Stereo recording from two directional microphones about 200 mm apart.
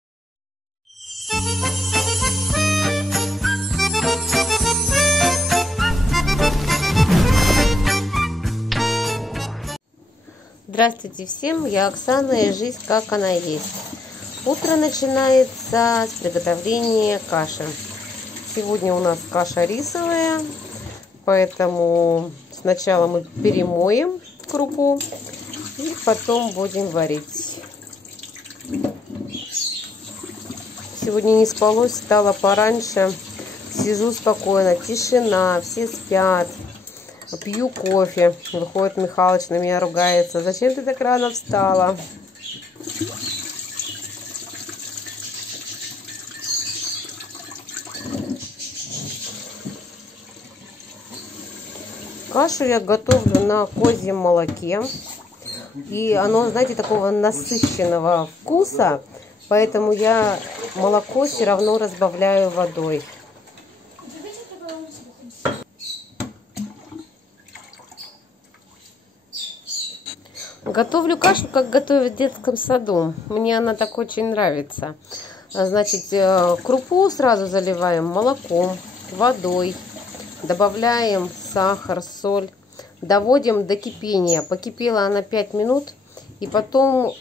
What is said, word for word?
Здравствуйте всем, я Оксана, и жизнь как она есть. Утро начинается с приготовления каши. Сегодня у нас каша рисовая, поэтому сначала мы перемоем крупу и потом будем варить. Сегодня не спалось, встала пораньше, сижу спокойно, тишина, все спят. Пью кофе. Выходит Михалыч, на меня ругается. Зачем ты так рано встала? Кашу я готовлю на козьем молоке. И оно, знаете, такого насыщенного вкуса. Поэтому я молоко все равно разбавляю водой. Готовлю кашу, как готовят в детском саду. Мне она так очень нравится. Значит, крупу сразу заливаем молоком, водой, добавляем сахар, соль, доводим до кипения. Покипела она пять минут, и потом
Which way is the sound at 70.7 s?
20° left (ahead or behind).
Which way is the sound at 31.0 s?
15° left (ahead or behind).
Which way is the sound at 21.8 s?
10° left (ahead or behind).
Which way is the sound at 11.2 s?
20° left (ahead or behind).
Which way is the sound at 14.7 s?
20° left (ahead or behind).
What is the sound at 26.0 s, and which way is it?
Speech, 15° left (ahead or behind).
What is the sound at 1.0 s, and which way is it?
Music, centre (ahead or behind).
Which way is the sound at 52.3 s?
15° left (ahead or behind).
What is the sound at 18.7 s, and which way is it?
Speech, 15° left (ahead or behind).